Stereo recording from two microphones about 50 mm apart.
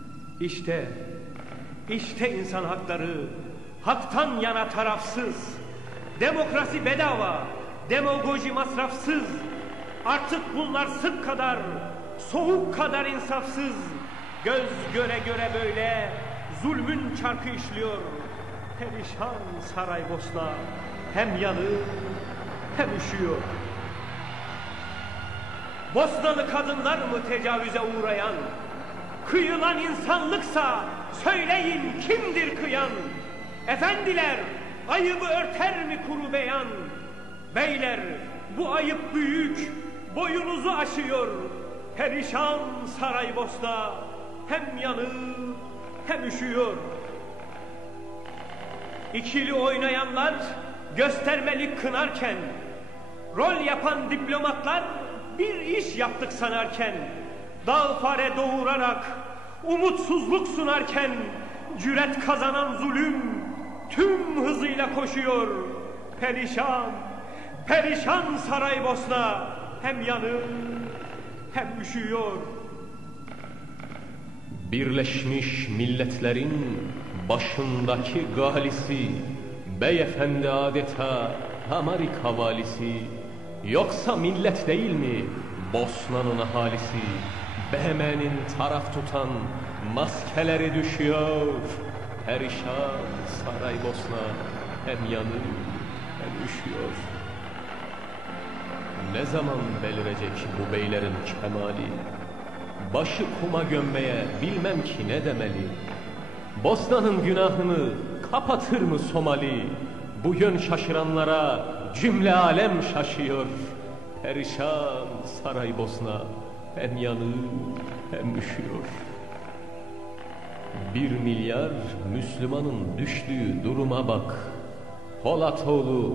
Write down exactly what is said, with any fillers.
İşte, işte insan hakları, haktan yana tarafsız. Demokrasi bedava, demagoji masrafsız. Artık bunlar sık kadar, soğuk kadar insafsız. Göz göre göre böyle zulmün çarkı işliyor. Perişan Saraybosna hem yanı hem üşüyor. Bosnalı kadınlar mı tecavüze uğrayan? Kıyılan insanlıksa söyleyin kimdir kıyan? Efendiler, ayıbı örter mi kuru beyan? Beyler, bu ayıp büyük, boyunuzu aşıyor. Perişan Saraybosna hem yanı hem üşüyor. İkili oynayanlar göstermelik kınarken, rol yapan diplomatlar bir iş yaptık sanarken, dağ fare doğurarak umutsuzluk sunarken, cüret kazanan zulüm tüm hızıyla koşuyor. Perişan, perişan Saraybosna hem yanır hem üşüyor. Birleşmiş Milletler'in başındaki galisi, beyefendi adeta Amerika valisi. Yoksa millet değil mi Bosna'nın ahalisi? B M'nin taraf tutan maskeleri düşüyor. Perişan Saraybosna hem yanır hem üşüyor. Ne zaman belirecek bu beylerin kemali? Başı kuma gömmeye bilmem ki ne demeli. Bosna'nın günahını kapatır mı Somali? Bu yön şaşıranlara cümle alem şaşıyor. Perişan Saraybosna hem yanır hem üşüyor. Bir milyar Müslümanın düştüğü duruma bak. Polatoğlu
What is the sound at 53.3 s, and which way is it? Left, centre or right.
A man's voice, right.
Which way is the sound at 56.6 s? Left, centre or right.
Right.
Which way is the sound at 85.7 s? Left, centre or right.
Centre.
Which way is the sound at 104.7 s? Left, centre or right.
Right.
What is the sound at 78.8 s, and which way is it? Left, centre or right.
A man's voice, right.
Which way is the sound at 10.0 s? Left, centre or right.
Centre.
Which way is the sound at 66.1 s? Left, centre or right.
Centre.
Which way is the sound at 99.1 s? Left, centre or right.
Centre.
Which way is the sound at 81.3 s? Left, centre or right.
Right.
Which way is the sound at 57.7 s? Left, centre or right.
Centre.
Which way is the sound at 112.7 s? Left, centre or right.
Right.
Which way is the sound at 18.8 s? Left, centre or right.
Right.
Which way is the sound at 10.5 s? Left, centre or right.
Right.